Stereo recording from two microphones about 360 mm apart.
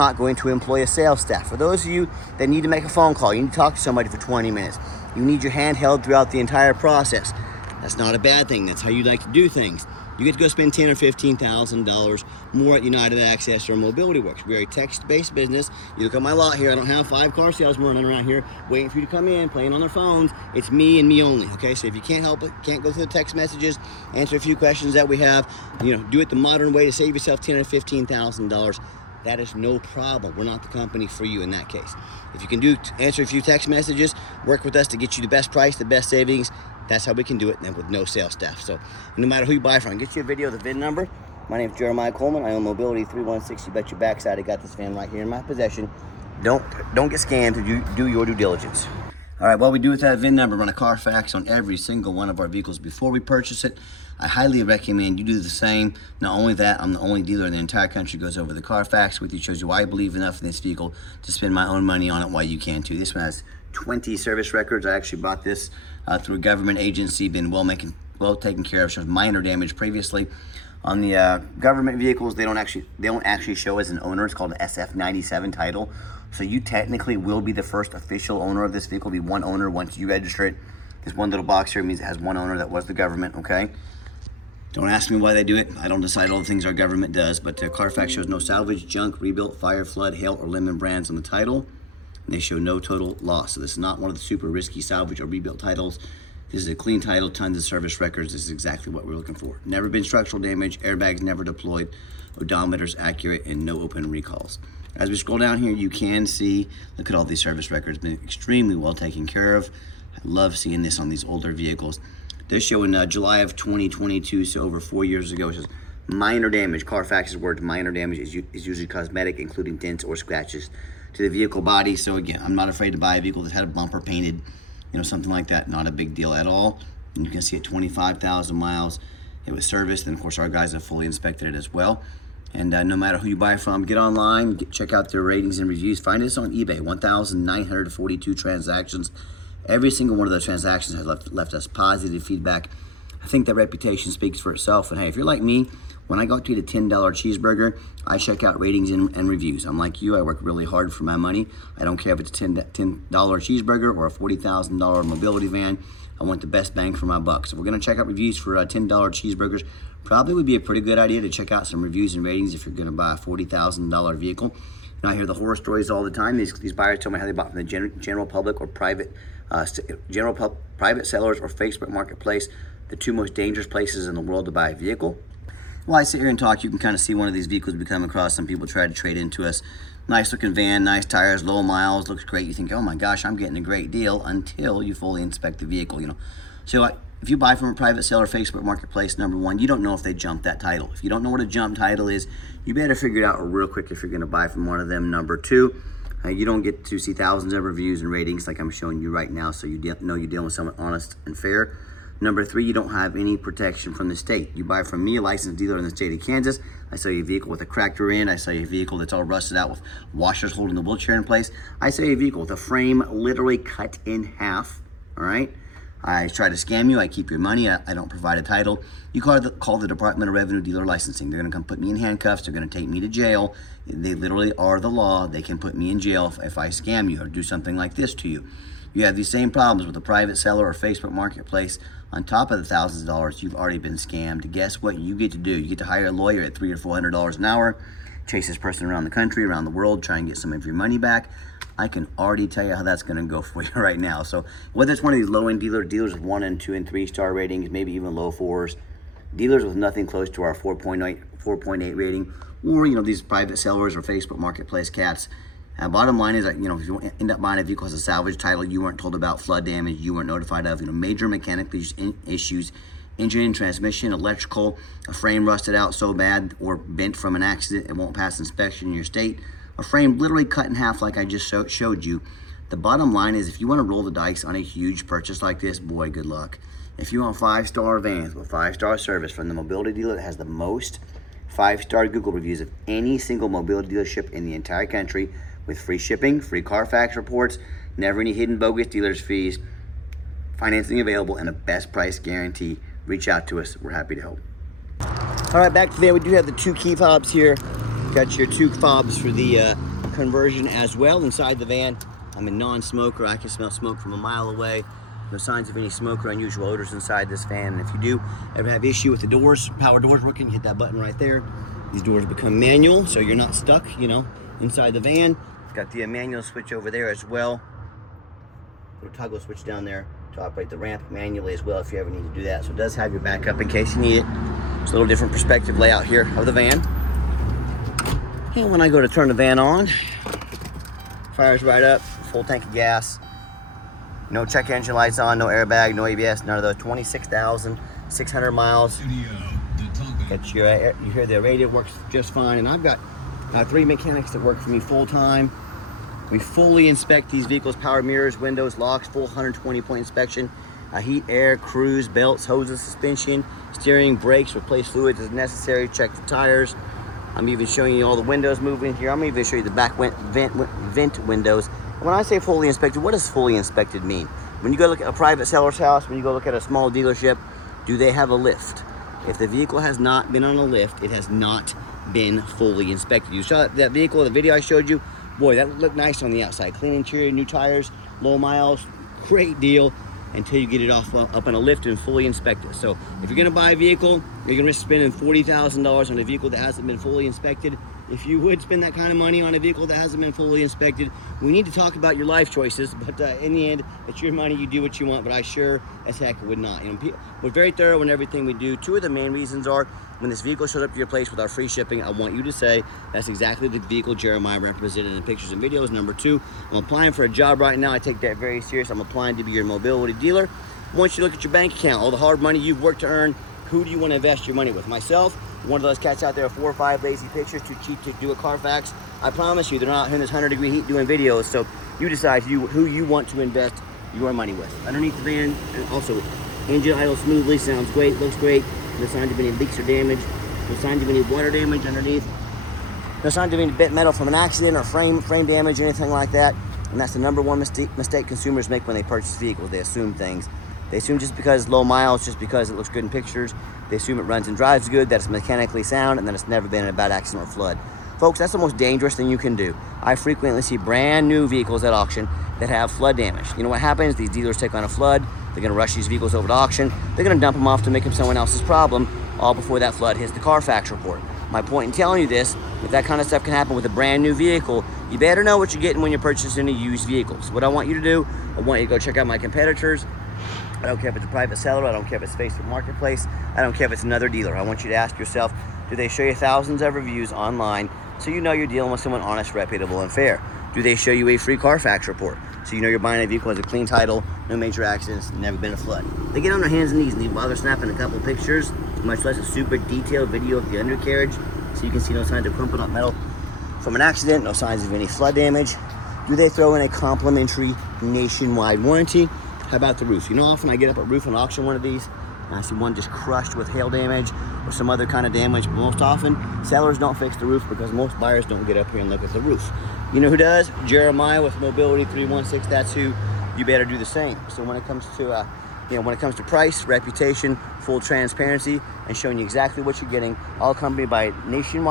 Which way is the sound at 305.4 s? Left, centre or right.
Centre.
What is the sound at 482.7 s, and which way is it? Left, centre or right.
Speech, centre.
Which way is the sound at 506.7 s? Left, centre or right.
Centre.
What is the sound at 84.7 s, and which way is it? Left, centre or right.
Speech, centre.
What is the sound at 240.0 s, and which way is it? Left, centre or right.
Speech, centre.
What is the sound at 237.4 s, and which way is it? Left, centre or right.
Speech, left.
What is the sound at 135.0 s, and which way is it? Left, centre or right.
Speech, left.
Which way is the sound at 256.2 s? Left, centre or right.
Centre.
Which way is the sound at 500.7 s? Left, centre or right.
Left.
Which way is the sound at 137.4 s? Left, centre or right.
Left.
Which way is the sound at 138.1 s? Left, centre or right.
Centre.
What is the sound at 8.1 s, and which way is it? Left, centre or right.
Speech, centre.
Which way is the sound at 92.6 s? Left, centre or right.
Centre.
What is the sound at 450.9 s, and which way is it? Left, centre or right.
Speech, centre.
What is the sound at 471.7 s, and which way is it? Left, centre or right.
Speech, centre.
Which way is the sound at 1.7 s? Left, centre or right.
Right.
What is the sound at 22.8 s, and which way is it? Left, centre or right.
Speech, left.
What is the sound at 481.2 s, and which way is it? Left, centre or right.
Speech, centre.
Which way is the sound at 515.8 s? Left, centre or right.
Left.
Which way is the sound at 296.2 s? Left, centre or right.
Left.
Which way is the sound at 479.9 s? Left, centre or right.
Left.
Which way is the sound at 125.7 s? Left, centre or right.
Centre.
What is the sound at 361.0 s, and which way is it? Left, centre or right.
Speech, centre.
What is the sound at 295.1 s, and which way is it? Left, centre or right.
Vehicle, centre.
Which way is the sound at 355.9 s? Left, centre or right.
Centre.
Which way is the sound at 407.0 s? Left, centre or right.
Centre.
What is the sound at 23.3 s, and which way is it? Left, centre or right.
Speech, left.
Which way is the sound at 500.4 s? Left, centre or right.
Left.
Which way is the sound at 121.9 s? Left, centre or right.
Centre.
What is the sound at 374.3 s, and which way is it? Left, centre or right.
Speech, centre.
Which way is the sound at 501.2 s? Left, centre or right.
Left.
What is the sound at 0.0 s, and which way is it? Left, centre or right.
Speech, centre.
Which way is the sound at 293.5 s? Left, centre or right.
Centre.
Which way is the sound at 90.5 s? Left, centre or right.
Centre.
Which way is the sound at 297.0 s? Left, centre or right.
Centre.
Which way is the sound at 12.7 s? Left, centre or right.
Centre.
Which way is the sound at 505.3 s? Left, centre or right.
Left.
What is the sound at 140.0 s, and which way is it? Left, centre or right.
Speech, left.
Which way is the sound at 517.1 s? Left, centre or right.
Left.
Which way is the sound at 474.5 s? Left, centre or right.
Centre.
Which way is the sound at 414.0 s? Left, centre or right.
Centre.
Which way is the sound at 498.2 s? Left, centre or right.
Centre.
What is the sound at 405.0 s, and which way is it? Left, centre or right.
Speech, centre.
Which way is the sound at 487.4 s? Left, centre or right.
Centre.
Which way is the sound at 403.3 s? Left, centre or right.
Centre.